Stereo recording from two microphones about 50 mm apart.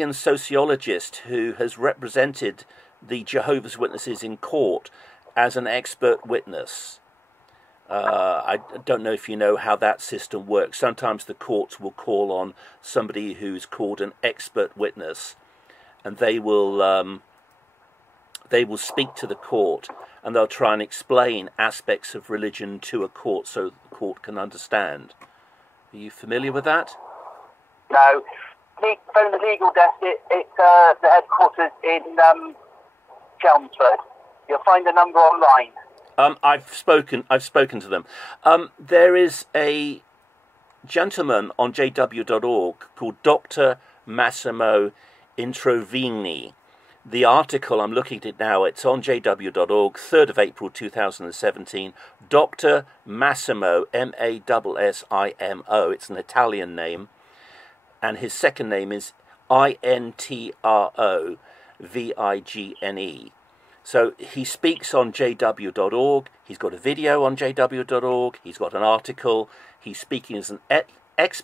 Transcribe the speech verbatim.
A sociologist who has represented the Jehovah's Witnesses in court as an expert witness. Uh, I don't know if you know how that system works. Sometimes the courts will call on somebody who's called an expert witness, and they will um, they will speak to the court, and they'll try and explain aspects of religion to a court so the court can understand. Are you familiar with that? No. Phone the legal desk. It, it's uh, the headquarters in um, Chelmsford. You'll find the number online. Um, I've spoken. I've spoken to them. Um, there is a gentleman on J W dot org called Doctor Massimo Introvini. The article, I'm looking at it now. It's on J W dot org, third of April two thousand seventeen. Doctor Massimo, M A S S I M O. It's an Italian name. And his second name is I N T R O V I G N E. So he speaks on J W dot org. He's got a video on J W dot org. He's got an article. He's speaking as an expert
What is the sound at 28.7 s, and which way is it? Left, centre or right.
Speech, left.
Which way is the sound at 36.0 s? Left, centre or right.
Centre.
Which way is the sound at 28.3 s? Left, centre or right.
Centre.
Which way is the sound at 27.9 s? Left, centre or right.
Left.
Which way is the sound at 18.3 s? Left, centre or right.
Centre.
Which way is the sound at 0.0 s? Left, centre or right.
Centre.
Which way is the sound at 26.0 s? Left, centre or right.
Centre.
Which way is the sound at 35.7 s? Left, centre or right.
Centre.